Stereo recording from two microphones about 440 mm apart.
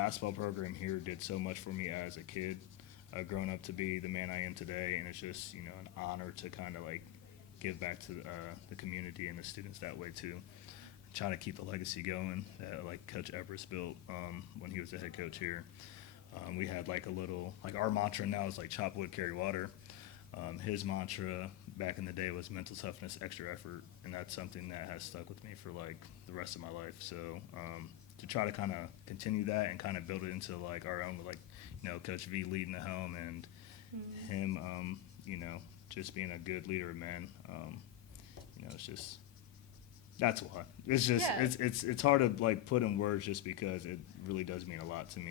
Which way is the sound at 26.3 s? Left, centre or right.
Left.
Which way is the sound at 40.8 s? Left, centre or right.
Left.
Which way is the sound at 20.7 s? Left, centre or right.
Left.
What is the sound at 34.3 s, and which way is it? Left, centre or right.
Speech, left.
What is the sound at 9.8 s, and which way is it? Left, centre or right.
Speech, left.